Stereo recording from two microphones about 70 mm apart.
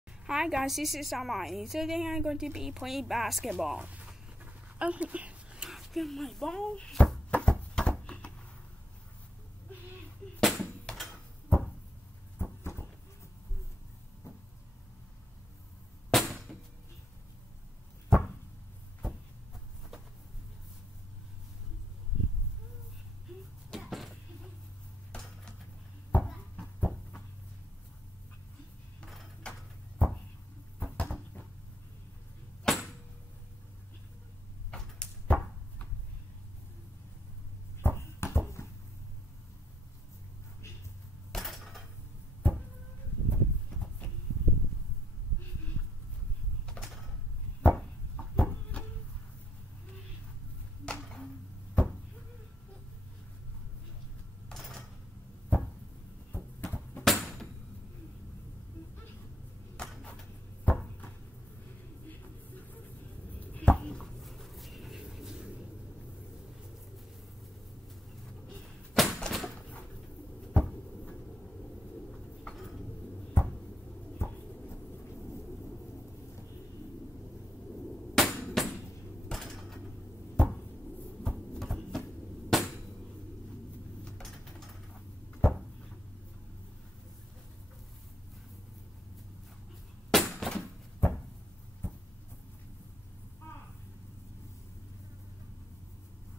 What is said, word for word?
Hi guys, this is Amani. Today I'm going to be playing basketball. Okay, get my ball.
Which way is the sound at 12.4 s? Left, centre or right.
Left.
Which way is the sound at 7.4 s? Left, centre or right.
Centre.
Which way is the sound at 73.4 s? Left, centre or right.
Left.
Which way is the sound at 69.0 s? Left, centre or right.
Centre.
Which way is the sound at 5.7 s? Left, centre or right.
Centre.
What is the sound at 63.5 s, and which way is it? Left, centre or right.
Chopping, centre.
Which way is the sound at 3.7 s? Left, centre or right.
Centre.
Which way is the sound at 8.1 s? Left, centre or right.
Centre.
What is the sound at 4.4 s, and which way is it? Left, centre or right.
Dog, centre.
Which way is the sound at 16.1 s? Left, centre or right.
Centre.